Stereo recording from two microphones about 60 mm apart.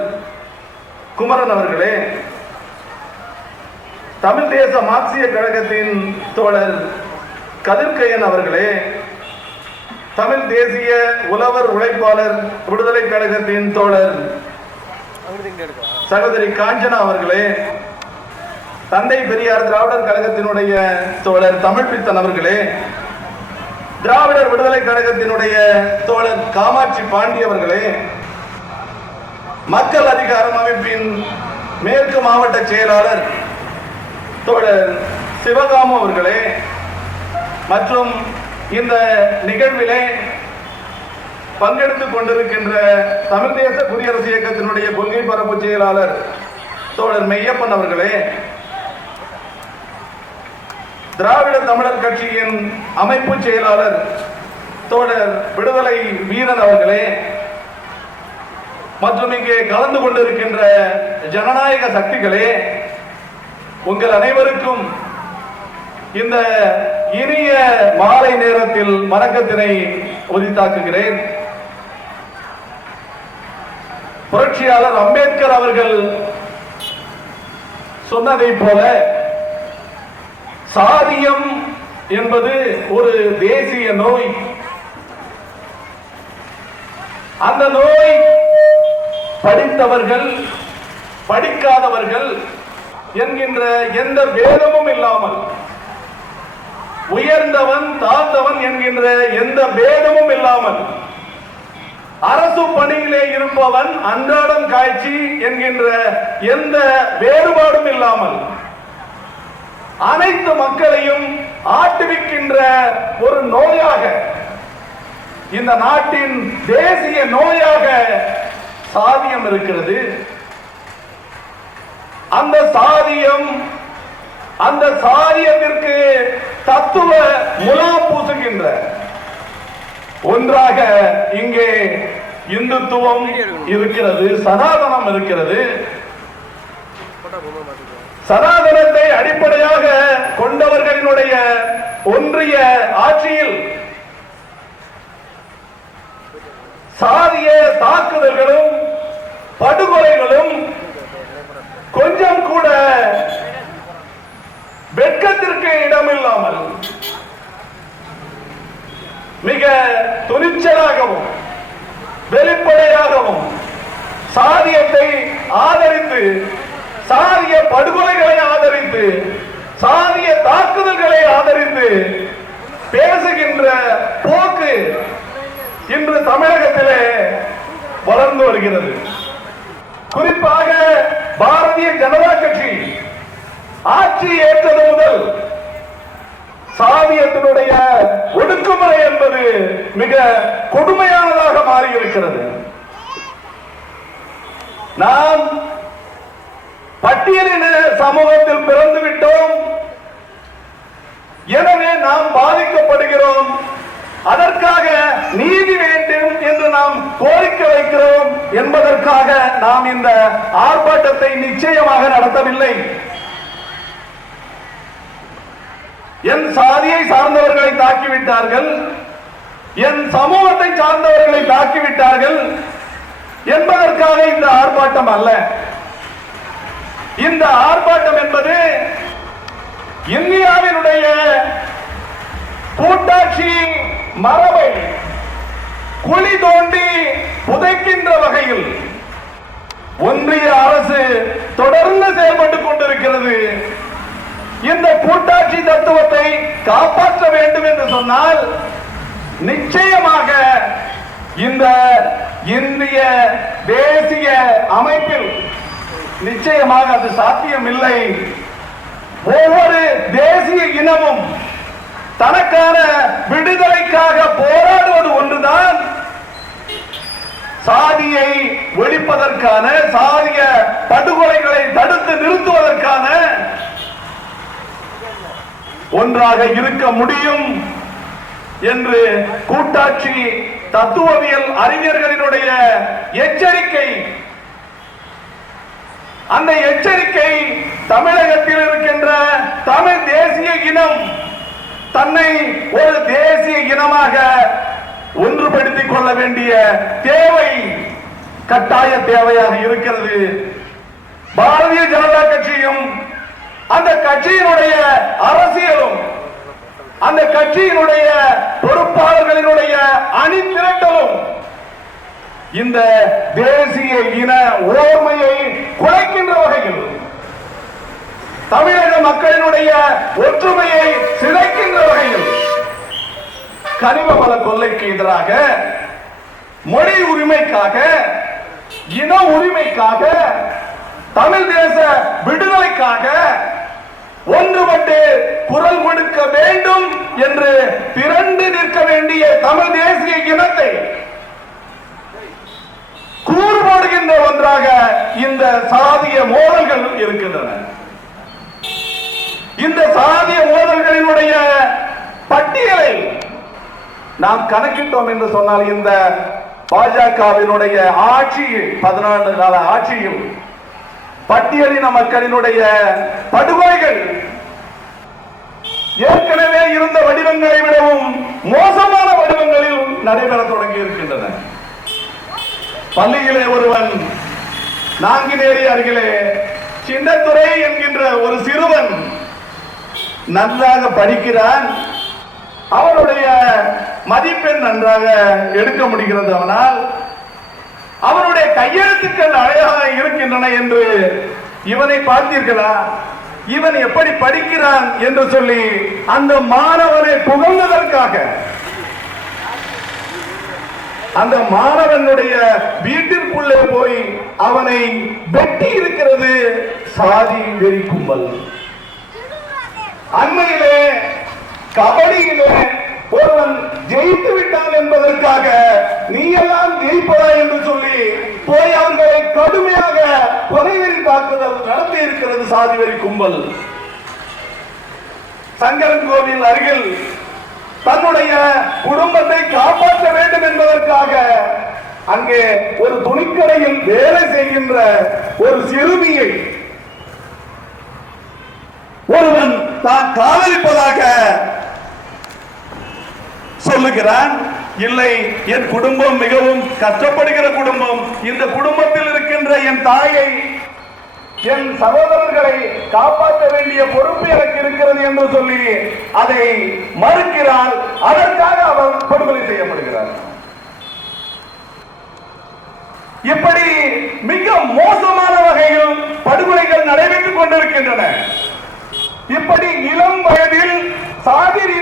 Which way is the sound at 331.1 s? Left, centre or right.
Left.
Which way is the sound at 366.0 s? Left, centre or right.
Left.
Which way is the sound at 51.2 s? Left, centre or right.
Left.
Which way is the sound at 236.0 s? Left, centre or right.
Left.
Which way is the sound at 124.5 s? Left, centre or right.
Left.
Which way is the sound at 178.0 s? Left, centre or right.
Left.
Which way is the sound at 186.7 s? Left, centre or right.
Left.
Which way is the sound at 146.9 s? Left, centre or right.
Left.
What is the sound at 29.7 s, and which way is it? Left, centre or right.
A man's voice, left.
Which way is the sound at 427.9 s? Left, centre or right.
Left.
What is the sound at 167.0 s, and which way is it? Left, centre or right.
A man's voice, left.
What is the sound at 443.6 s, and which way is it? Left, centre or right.
A man's voice, centre.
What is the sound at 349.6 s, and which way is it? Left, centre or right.
A man's voice, left.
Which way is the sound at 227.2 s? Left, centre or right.
Left.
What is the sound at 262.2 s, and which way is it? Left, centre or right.
A man's voice, left.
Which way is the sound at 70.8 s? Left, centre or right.
Left.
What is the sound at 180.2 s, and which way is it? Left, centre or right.
A man's voice, left.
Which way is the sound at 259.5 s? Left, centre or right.
Left.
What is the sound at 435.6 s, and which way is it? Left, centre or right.
A man's voice, left.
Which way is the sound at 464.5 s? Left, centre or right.
Right.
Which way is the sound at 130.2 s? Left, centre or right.
Left.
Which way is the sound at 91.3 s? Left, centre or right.
Left.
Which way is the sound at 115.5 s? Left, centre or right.
Left.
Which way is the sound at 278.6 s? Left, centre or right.
Left.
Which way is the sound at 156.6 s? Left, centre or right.
Left.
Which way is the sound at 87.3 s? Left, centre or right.
Left.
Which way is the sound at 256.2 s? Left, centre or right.
Left.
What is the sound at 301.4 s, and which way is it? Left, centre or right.
A man's voice, left.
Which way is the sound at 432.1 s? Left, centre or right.
Right.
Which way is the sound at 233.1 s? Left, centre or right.
Left.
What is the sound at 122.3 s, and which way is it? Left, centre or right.
A man's voice, left.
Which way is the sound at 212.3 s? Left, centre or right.
Left.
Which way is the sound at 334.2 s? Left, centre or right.
Left.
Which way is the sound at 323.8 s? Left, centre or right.
Left.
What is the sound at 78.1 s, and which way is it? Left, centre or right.
A man's voice, left.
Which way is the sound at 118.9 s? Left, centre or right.
Left.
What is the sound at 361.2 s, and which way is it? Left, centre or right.
A man's voice, left.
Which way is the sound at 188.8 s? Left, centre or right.
Left.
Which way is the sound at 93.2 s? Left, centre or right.
Centre.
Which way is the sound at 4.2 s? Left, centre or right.
Left.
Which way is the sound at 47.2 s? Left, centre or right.
Left.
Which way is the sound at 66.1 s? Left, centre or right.
Left.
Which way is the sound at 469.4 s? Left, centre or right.
Right.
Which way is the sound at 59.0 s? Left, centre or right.
Left.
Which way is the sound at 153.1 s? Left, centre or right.
Centre.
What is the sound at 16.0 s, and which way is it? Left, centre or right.
A man's voice, left.